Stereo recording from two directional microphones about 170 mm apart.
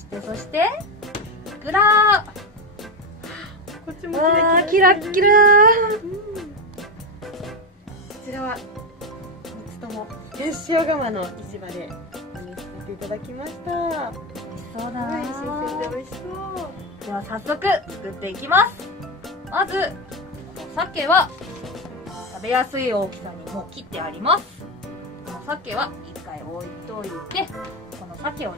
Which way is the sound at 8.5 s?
Centre (ahead or behind).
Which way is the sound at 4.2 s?
50° right (ahead or behind).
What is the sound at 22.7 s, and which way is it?
Speech, 20° right (ahead or behind).